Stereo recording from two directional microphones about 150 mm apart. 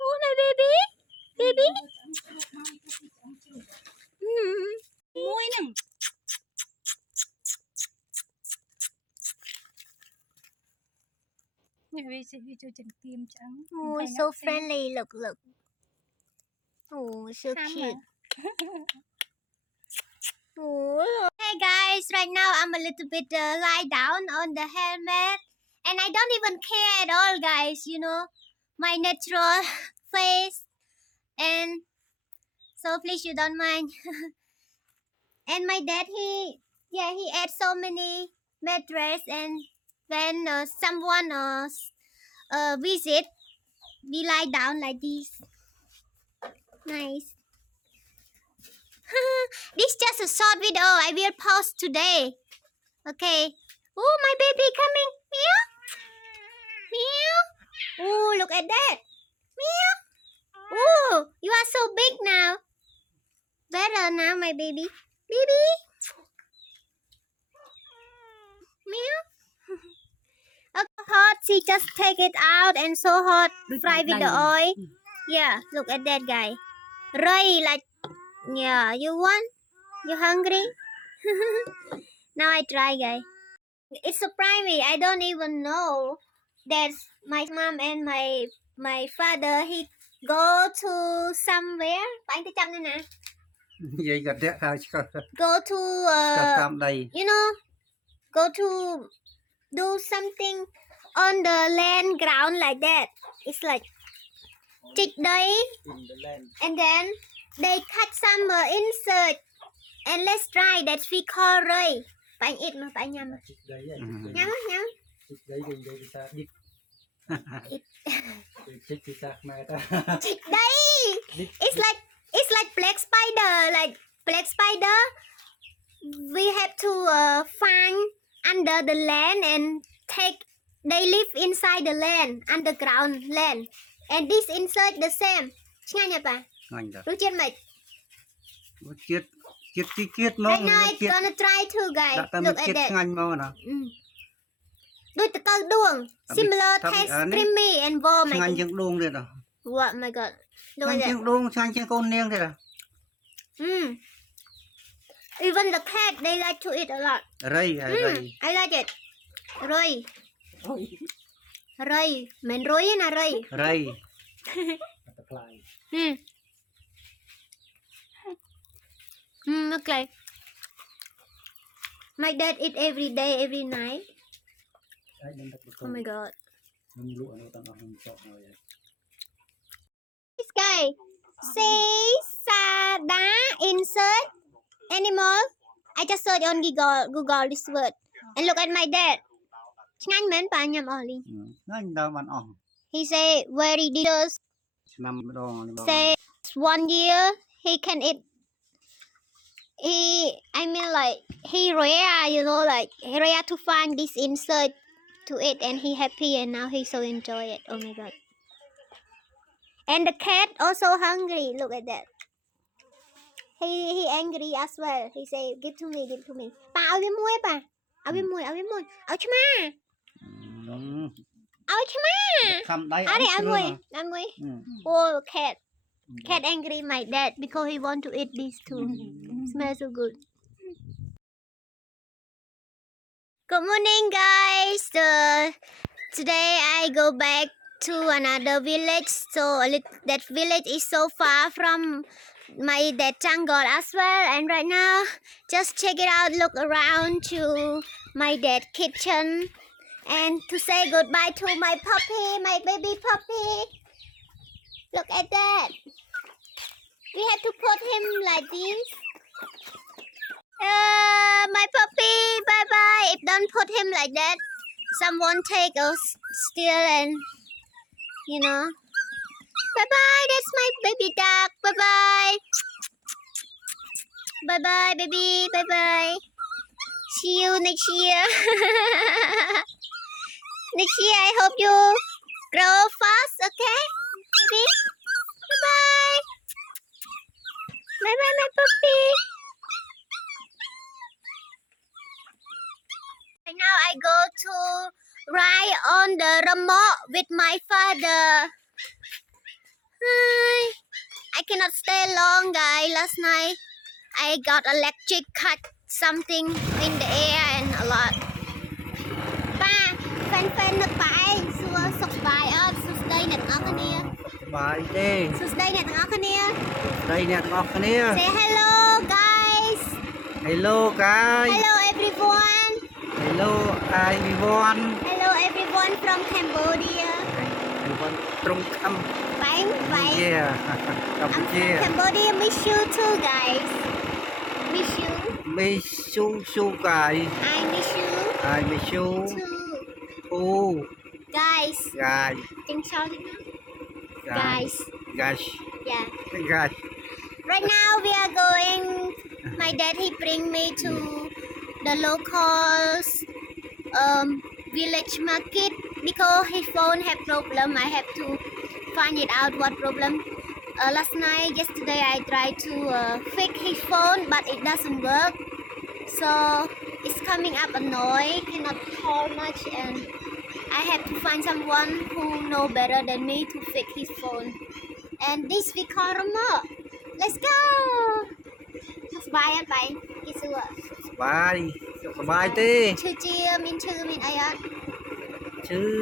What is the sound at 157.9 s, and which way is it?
A woman's voice, 15° left (ahead or behind).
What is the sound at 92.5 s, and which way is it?
A woman's voice, 5° left (ahead or behind).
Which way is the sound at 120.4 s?
20° left (ahead or behind).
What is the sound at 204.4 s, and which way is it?
A child's voice, centre (ahead or behind).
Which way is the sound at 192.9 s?
10° right (ahead or behind).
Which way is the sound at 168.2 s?
5° left (ahead or behind).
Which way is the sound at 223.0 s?
10° right (ahead or behind).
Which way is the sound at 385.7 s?
5° right (ahead or behind).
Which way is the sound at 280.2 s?
5° right (ahead or behind).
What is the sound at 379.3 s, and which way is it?
A woman's voice, 15° left (ahead or behind).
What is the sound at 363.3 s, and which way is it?
A child's voice, 10° left (ahead or behind).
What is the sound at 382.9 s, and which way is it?
Child singing, 20° left (ahead or behind).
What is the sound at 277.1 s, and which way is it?
Speech, 5° right (ahead or behind).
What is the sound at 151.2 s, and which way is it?
Speech, 25° right (ahead or behind).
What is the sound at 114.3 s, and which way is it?
Speech, 20° left (ahead or behind).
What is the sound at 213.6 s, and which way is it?
A child's voice, 20° right (ahead or behind).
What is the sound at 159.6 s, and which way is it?
Speech, 15° left (ahead or behind).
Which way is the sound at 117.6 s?
20° left (ahead or behind).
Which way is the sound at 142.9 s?
25° right (ahead or behind).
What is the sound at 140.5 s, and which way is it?
A child's voice, 20° left (ahead or behind).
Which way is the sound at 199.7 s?
5° right (ahead or behind).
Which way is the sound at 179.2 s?
15° left (ahead or behind).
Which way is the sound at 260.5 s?
5° right (ahead or behind).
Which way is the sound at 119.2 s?
65° left (ahead or behind).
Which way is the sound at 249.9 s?
15° left (ahead or behind).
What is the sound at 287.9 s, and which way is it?
Speech, 10° right (ahead or behind).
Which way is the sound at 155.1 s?
20° left (ahead or behind).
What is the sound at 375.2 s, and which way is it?
Child singing, 20° left (ahead or behind).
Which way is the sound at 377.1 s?
20° left (ahead or behind).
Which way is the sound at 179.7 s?
15° left (ahead or behind).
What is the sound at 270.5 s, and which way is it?
Child singing, 5° left (ahead or behind).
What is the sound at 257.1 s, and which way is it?
A child's voice, 30° left (ahead or behind).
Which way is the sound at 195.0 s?
45° right (ahead or behind).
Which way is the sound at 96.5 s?
35° right (ahead or behind).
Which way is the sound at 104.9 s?
10° left (ahead or behind).